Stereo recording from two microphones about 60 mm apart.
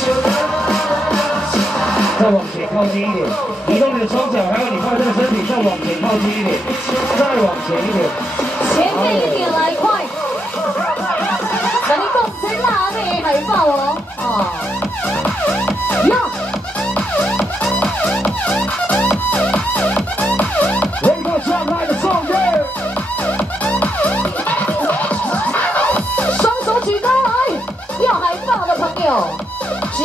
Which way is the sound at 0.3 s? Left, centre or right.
Centre.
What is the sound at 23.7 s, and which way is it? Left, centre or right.
Music, left.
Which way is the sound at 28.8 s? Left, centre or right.
Centre.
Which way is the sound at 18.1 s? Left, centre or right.
Centre.